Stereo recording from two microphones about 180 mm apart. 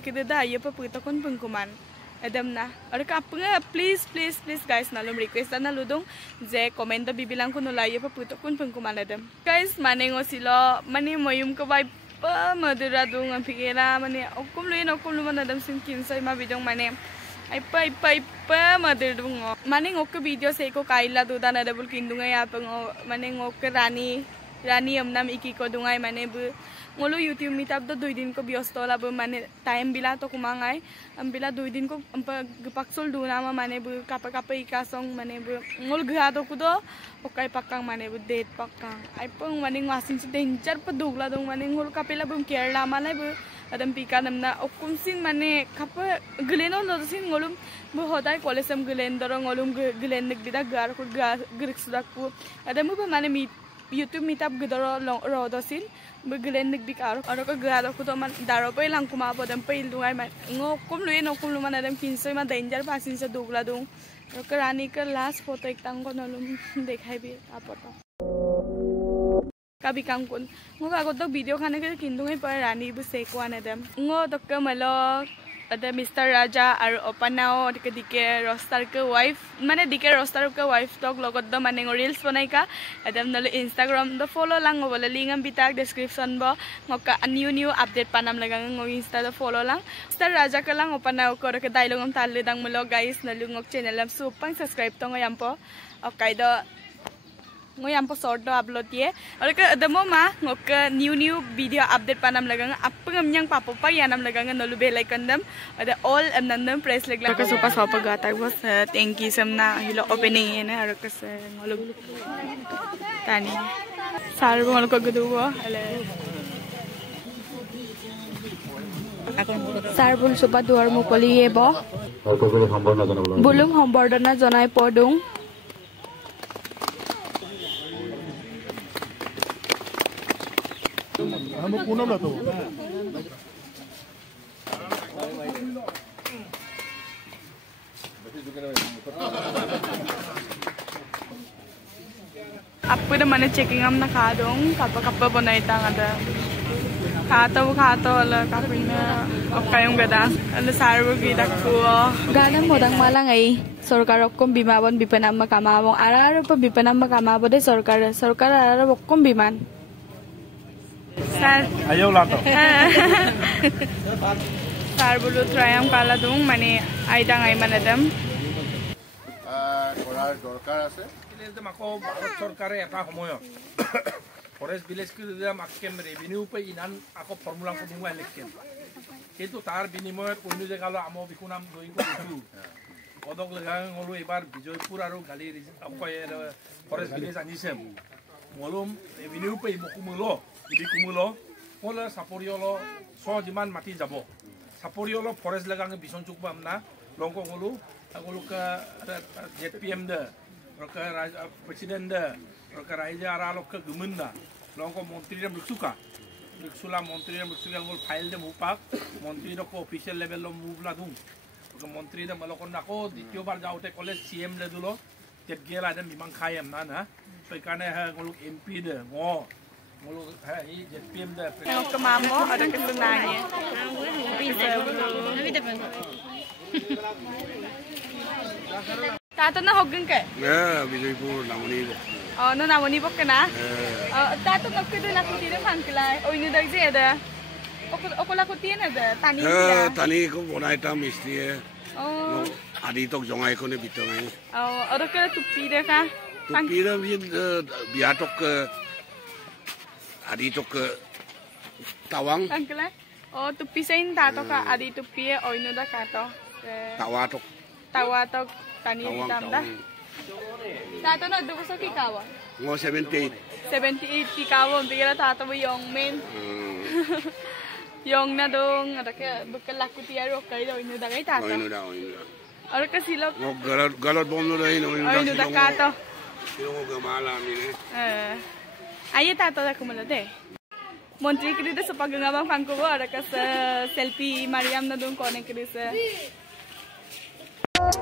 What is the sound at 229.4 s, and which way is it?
Speech, 5° left (ahead or behind).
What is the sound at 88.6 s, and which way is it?
Speech, centre (ahead or behind).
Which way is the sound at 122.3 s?
20° right (ahead or behind).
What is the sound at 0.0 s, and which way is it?
A woman's voice, centre (ahead or behind).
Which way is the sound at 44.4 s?
5° right (ahead or behind).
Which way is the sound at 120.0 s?
50° left (ahead or behind).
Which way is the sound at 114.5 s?
20° right (ahead or behind).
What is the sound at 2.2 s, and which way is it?
A woman's voice, centre (ahead or behind).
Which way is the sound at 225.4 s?
60° right (ahead or behind).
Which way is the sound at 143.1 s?
Centre (ahead or behind).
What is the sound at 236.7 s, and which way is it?
Speech, 5° left (ahead or behind).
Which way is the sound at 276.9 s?
5° right (ahead or behind).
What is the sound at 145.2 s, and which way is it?
Speech, 5° right (ahead or behind).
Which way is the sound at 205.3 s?
5° left (ahead or behind).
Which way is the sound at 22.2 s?
5° right (ahead or behind).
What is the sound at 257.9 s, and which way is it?
A woman's voice, 10° left (ahead or behind).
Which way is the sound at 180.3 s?
Centre (ahead or behind).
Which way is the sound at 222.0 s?
15° left (ahead or behind).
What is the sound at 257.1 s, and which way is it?
Speech, 15° right (ahead or behind).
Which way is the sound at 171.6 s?
5° right (ahead or behind).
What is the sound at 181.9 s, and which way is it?
Speech, 15° left (ahead or behind).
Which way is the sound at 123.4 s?
50° left (ahead or behind).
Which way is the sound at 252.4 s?
5° left (ahead or behind).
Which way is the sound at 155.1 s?
45° left (ahead or behind).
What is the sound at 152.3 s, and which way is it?
A woman's voice, 55° left (ahead or behind).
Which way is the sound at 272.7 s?
10° left (ahead or behind).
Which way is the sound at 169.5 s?
20° left (ahead or behind).